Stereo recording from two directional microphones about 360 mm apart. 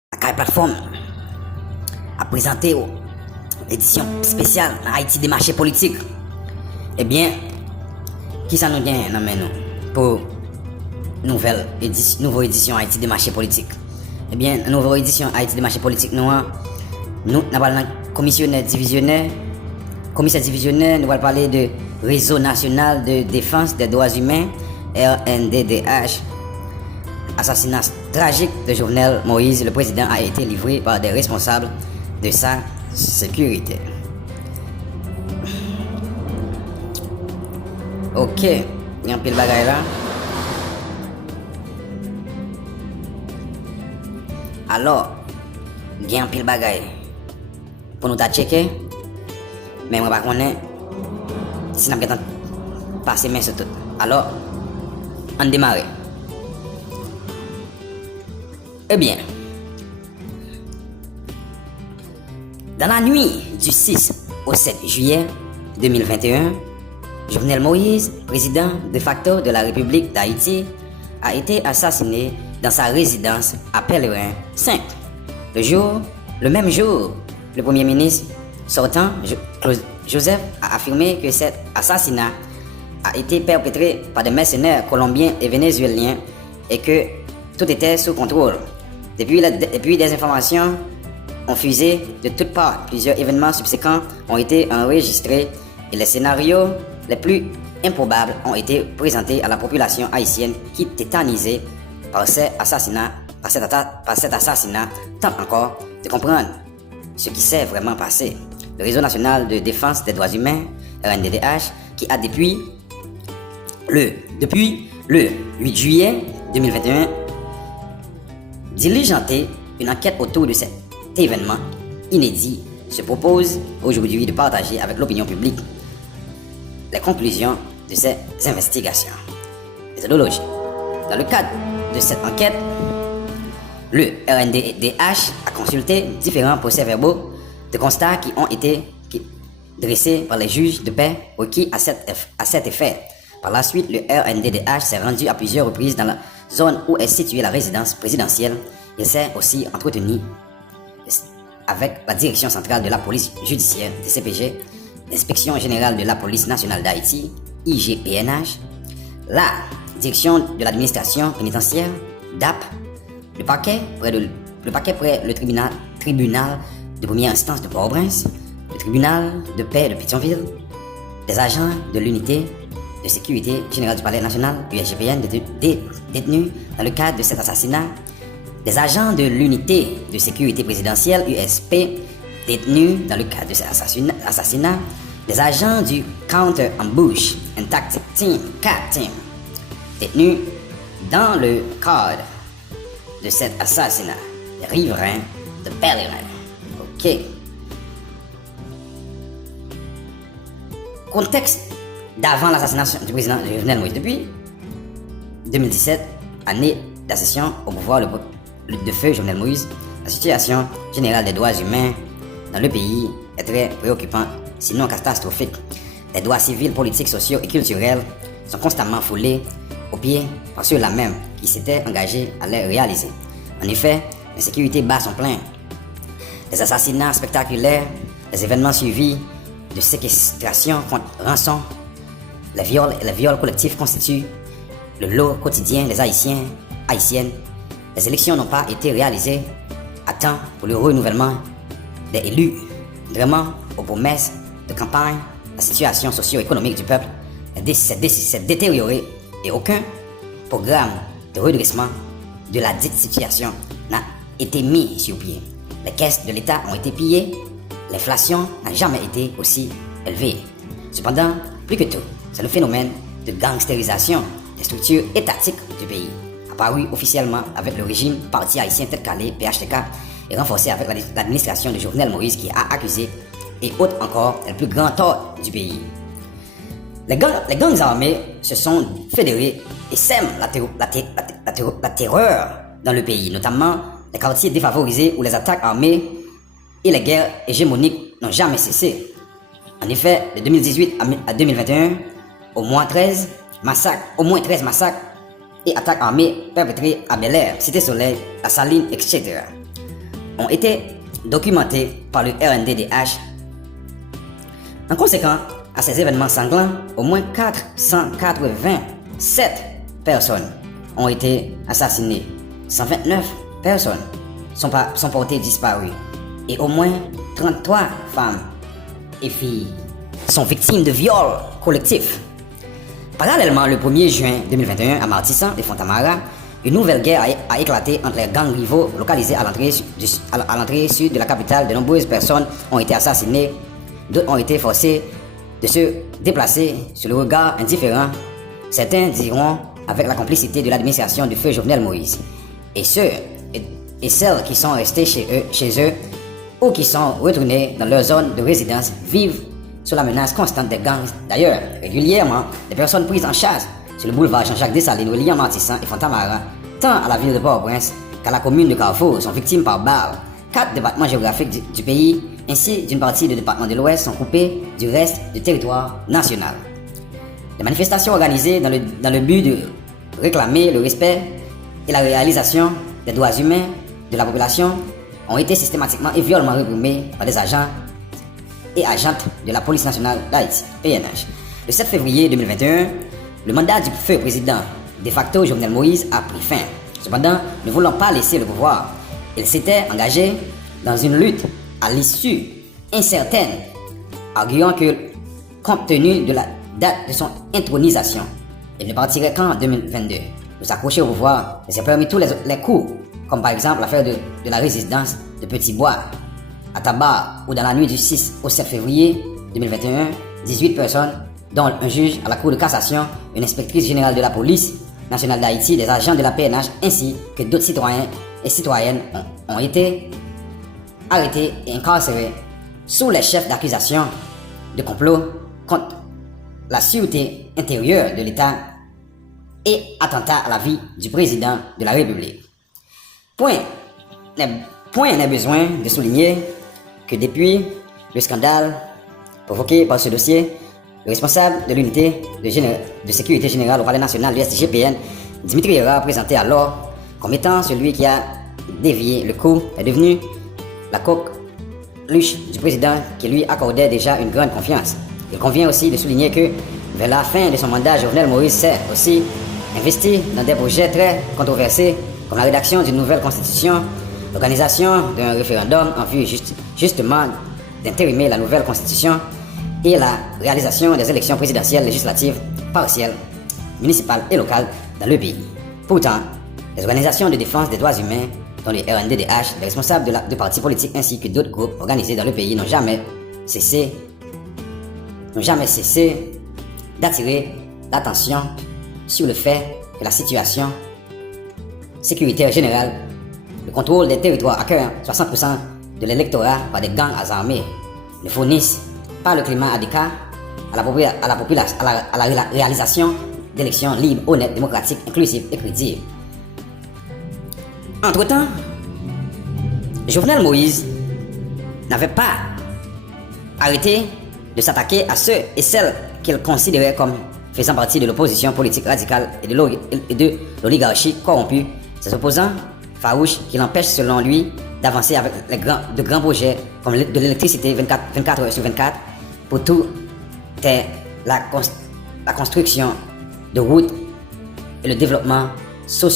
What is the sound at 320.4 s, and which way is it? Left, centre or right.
Speech, centre.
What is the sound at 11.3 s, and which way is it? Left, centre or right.
A man's voice, centre.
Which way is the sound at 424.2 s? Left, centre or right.
Centre.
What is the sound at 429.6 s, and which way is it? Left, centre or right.
Speech, centre.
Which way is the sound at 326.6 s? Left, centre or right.
Centre.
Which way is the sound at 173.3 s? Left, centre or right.
Centre.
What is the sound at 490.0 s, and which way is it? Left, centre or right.
Speech, centre.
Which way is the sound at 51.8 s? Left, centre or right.
Centre.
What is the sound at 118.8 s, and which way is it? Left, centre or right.
Speech, centre.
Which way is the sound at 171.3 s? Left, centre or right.
Centre.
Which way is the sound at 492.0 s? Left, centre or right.
Centre.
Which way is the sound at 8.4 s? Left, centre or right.
Centre.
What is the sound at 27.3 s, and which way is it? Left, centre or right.
Speech, centre.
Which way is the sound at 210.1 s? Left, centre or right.
Centre.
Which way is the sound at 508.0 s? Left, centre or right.
Centre.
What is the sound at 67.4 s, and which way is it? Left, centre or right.
A woman's voice, centre.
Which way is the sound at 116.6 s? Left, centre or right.
Centre.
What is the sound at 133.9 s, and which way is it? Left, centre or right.
Speech, centre.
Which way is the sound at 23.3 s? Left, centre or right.
Centre.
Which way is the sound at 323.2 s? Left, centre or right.
Centre.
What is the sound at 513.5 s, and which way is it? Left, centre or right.
Speech, centre.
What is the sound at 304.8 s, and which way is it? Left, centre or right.
Speech, centre.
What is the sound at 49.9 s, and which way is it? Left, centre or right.
A woman's voice, centre.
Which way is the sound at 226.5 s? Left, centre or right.
Centre.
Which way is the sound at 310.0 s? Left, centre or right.
Centre.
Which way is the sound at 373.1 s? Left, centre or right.
Centre.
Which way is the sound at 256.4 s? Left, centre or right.
Centre.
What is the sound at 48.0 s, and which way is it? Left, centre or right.
A woman's voice, centre.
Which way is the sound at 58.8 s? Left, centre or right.
Centre.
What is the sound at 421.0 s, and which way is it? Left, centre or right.
Speech, centre.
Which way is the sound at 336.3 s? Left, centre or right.
Centre.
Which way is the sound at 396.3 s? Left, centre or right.
Centre.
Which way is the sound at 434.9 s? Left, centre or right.
Centre.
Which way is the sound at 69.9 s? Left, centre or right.
Centre.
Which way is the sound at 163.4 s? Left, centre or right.
Centre.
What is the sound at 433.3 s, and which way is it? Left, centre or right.
Speech, centre.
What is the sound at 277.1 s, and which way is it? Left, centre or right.
A woman's voice, centre.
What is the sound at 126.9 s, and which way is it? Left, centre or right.
Speech, centre.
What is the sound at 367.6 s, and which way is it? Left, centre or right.
Speech, centre.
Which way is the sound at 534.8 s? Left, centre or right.
Centre.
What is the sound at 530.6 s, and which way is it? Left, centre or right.
Speech, centre.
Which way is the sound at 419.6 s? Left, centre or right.
Centre.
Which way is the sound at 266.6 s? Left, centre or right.
Centre.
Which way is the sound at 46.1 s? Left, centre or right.
Centre.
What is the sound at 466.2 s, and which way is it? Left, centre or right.
Speech, centre.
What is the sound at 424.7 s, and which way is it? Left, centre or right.
Speech, centre.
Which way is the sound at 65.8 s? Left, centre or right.
Centre.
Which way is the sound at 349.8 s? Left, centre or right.
Centre.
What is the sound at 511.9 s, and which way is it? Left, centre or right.
Speech, centre.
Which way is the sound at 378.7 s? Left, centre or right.
Centre.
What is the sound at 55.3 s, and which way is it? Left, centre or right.
Speech, centre.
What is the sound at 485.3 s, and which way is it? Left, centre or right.
Speech, centre.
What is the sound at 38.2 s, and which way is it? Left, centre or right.
Speech, centre.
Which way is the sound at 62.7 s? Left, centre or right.
Centre.